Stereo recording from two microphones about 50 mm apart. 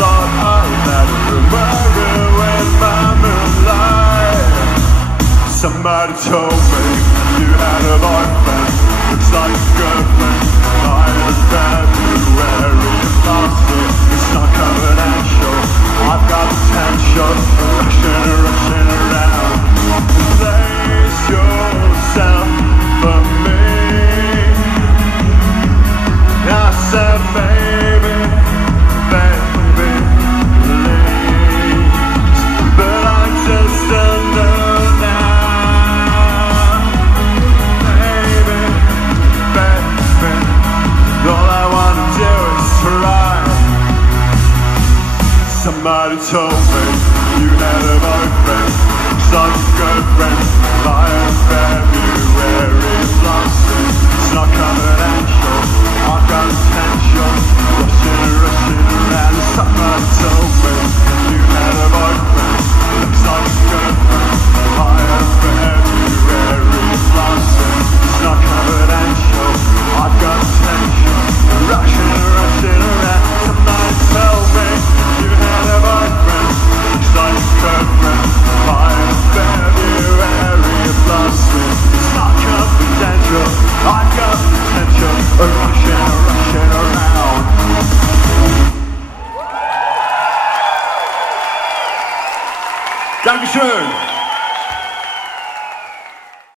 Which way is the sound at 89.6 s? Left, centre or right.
Left.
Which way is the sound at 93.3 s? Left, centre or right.
Left.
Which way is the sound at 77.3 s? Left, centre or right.
Left.